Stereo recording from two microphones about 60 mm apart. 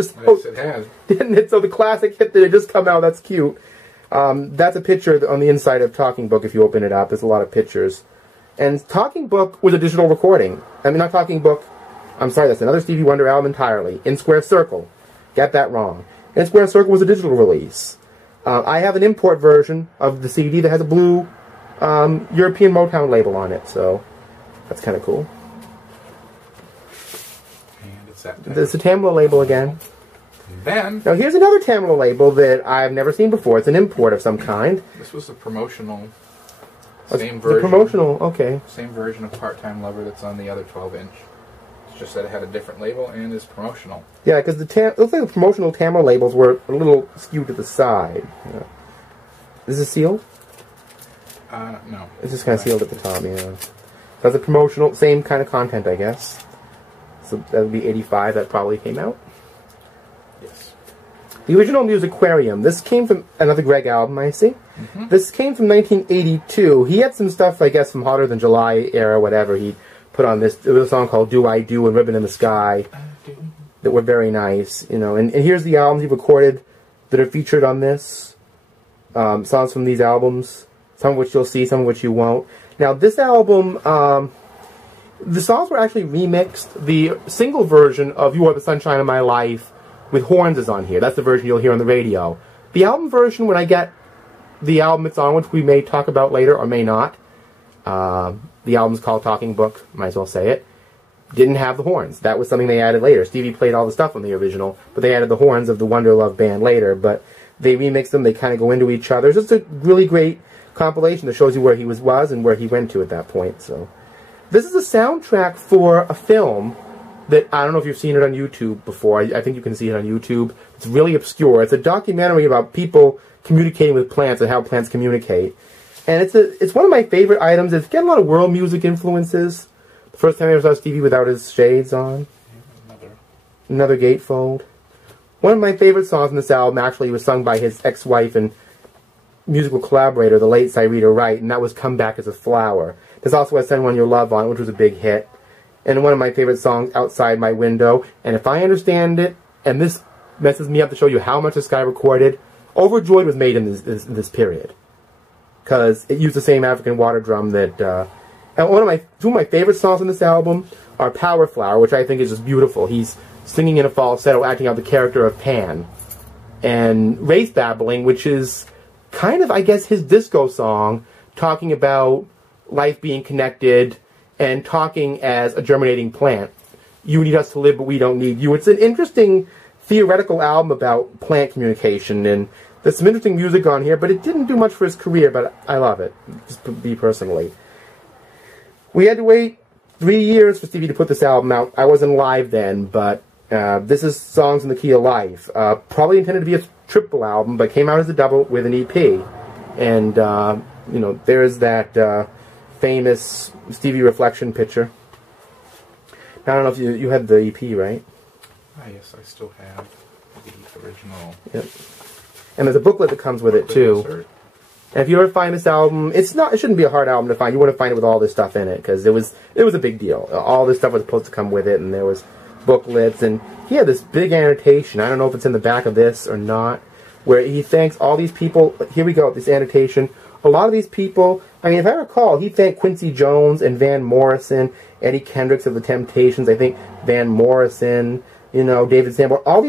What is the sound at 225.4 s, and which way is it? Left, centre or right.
Speech, right.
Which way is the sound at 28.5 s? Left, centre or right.
Right.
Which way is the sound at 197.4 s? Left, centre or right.
Centre.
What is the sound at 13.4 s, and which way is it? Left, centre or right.
Speech, right.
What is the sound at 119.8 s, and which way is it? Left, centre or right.
Speech, centre.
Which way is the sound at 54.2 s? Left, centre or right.
Right.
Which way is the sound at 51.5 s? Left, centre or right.
Centre.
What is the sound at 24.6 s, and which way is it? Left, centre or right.
Speech, right.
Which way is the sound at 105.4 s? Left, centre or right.
Right.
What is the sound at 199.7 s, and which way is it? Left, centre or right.
Speech, right.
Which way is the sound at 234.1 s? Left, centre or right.
Right.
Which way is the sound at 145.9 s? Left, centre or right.
Right.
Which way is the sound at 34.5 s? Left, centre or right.
Right.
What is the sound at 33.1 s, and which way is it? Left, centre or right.
Speech, right.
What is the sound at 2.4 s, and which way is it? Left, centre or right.
Speech, right.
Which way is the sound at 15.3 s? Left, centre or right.
Right.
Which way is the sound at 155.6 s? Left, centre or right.
Right.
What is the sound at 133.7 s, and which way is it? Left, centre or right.
Speech, right.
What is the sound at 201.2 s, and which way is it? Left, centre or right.
Speech, right.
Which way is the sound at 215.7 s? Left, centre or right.
Right.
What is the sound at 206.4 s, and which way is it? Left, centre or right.
Speech, right.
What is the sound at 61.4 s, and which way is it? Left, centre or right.
Speech, right.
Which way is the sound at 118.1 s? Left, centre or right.
Centre.